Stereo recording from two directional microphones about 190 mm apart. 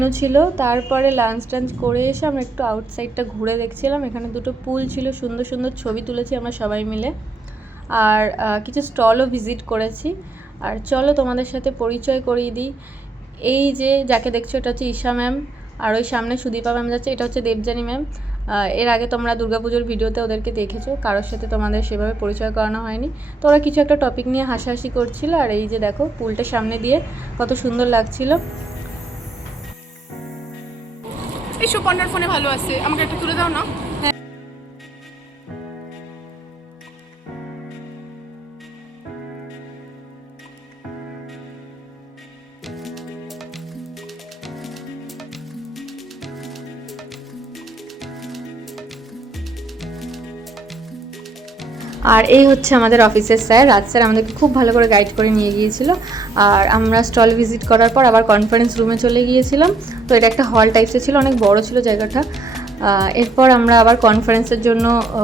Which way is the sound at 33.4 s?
15° left (ahead or behind).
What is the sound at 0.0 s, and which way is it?
A woman's voice, 15° right (ahead or behind).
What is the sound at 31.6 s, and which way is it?
Speech, 10° left (ahead or behind).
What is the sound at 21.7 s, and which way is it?
A woman's voice, 10° right (ahead or behind).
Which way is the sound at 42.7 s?
Centre (ahead or behind).